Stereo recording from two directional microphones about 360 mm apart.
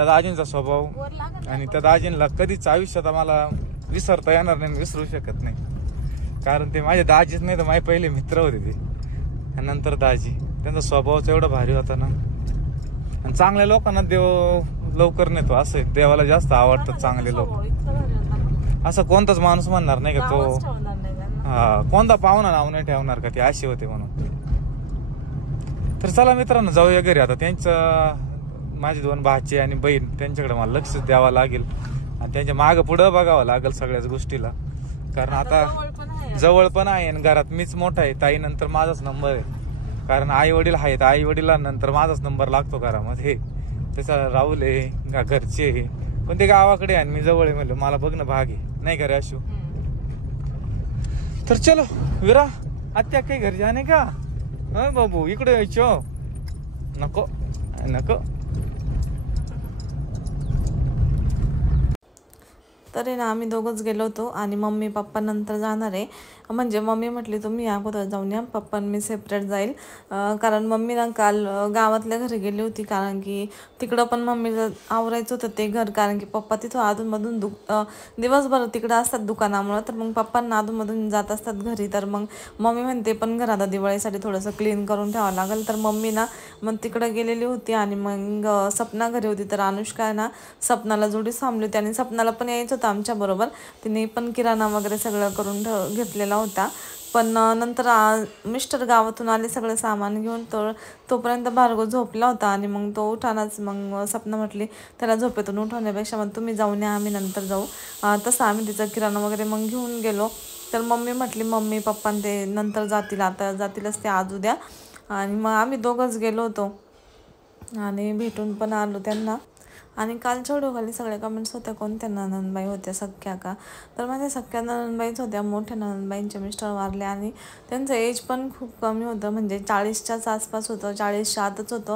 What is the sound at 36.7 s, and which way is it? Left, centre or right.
A man's voice, centre.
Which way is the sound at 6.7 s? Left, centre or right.
Right.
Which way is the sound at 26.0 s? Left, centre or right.
Right.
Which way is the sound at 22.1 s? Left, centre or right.
Right.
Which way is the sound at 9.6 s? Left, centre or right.
Centre.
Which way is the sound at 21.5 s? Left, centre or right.
Centre.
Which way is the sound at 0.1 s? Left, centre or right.
Centre.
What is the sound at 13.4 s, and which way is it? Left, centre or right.
Speech, right.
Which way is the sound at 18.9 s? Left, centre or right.
Right.